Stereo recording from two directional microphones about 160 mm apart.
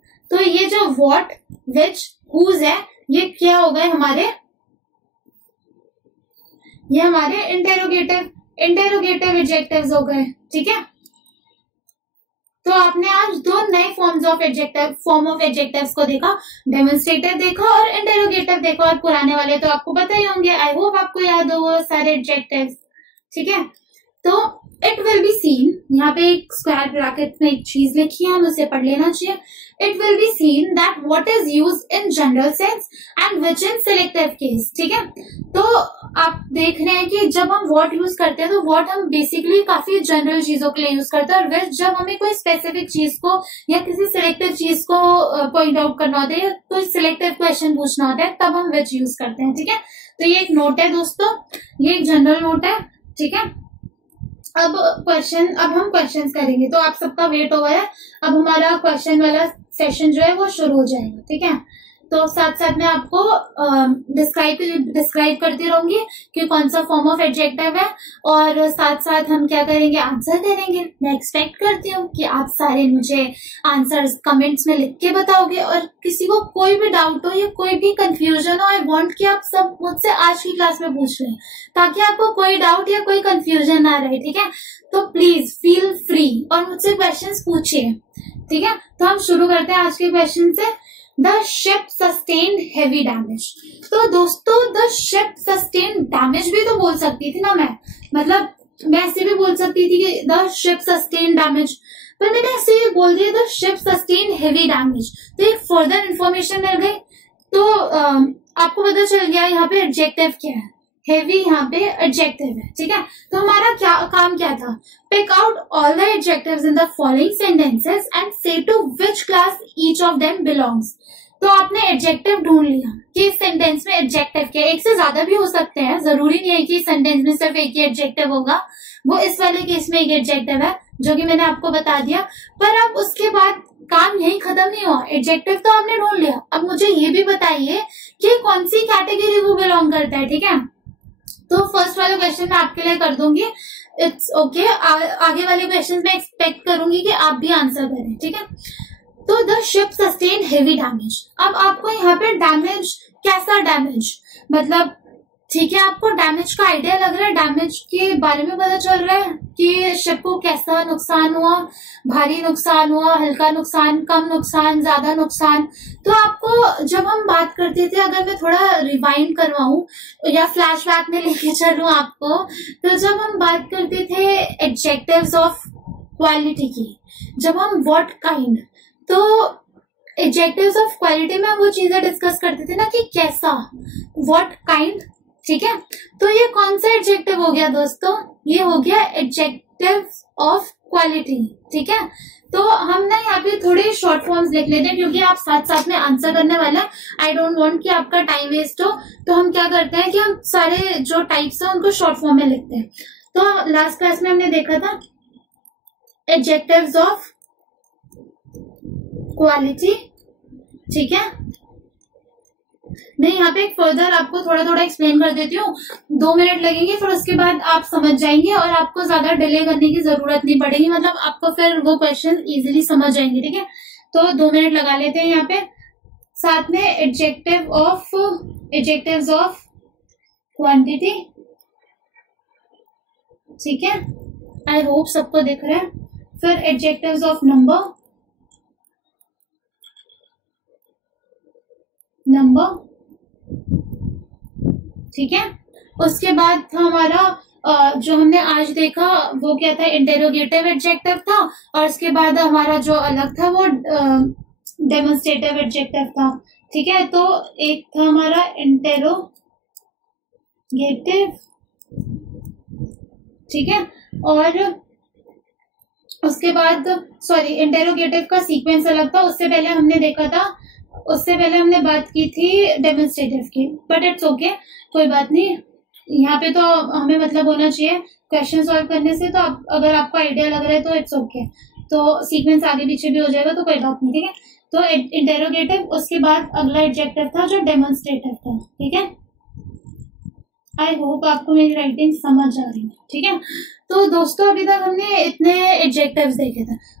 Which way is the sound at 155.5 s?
15° right (ahead or behind).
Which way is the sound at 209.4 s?
35° right (ahead or behind).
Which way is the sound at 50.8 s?
25° right (ahead or behind).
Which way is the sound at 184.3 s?
20° right (ahead or behind).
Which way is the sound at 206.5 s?
40° right (ahead or behind).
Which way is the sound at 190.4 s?
20° right (ahead or behind).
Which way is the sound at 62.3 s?
35° right (ahead or behind).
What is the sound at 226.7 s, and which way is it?
A child's voice, 40° right (ahead or behind).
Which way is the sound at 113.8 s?
25° right (ahead or behind).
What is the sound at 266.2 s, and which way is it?
Child singing, 35° right (ahead or behind).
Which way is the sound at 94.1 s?
20° right (ahead or behind).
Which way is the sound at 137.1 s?
20° right (ahead or behind).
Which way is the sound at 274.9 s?
40° right (ahead or behind).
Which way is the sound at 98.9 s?
25° right (ahead or behind).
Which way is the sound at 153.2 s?
15° right (ahead or behind).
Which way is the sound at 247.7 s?
50° right (ahead or behind).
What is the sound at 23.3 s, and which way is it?
A child's voice, 30° right (ahead or behind).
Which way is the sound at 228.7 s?
35° right (ahead or behind).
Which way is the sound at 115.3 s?
25° right (ahead or behind).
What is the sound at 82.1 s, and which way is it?
Child singing, 20° right (ahead or behind).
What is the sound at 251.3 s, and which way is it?
Child singing, 20° right (ahead or behind).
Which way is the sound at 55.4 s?
30° right (ahead or behind).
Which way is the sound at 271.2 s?
35° right (ahead or behind).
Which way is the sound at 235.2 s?
30° right (ahead or behind).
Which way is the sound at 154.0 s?
15° right (ahead or behind).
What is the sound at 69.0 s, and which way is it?
Child singing, 20° right (ahead or behind).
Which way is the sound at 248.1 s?
35° right (ahead or behind).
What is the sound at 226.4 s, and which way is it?
A child's voice, 30° right (ahead or behind).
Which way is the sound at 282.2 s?
35° right (ahead or behind).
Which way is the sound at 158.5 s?
10° right (ahead or behind).